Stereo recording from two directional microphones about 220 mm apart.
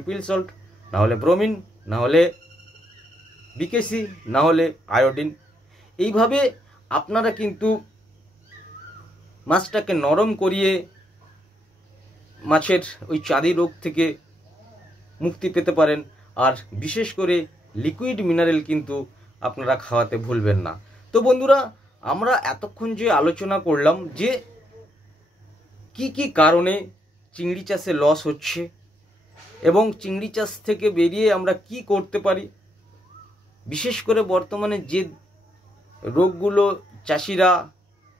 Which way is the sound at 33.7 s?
5° left (ahead or behind).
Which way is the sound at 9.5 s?
5° left (ahead or behind).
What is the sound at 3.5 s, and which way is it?
Speech, 5° left (ahead or behind).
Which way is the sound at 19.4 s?
Centre (ahead or behind).